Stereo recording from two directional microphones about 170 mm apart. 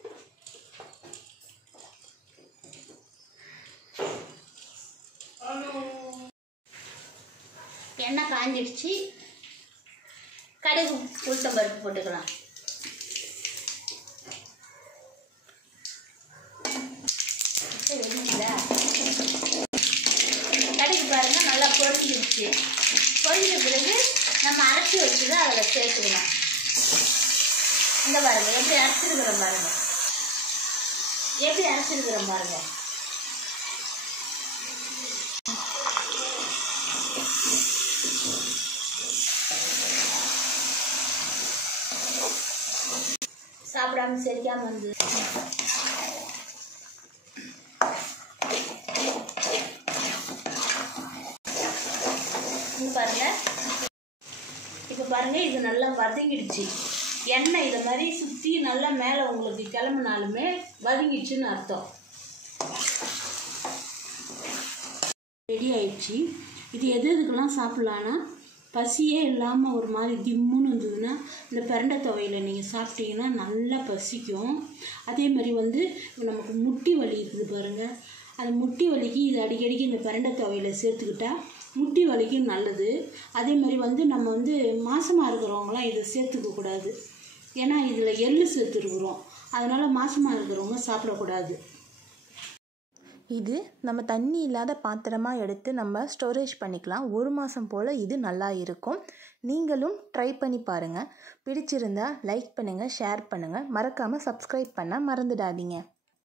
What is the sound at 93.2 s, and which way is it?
A woman's voice, 25° right (ahead or behind).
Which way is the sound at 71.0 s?
50° right (ahead or behind).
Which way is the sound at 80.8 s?
55° right (ahead or behind).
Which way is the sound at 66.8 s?
50° right (ahead or behind).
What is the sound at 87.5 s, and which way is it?
A woman's voice, 50° right (ahead or behind).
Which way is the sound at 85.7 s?
45° right (ahead or behind).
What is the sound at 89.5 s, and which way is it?
A woman's voice, 50° right (ahead or behind).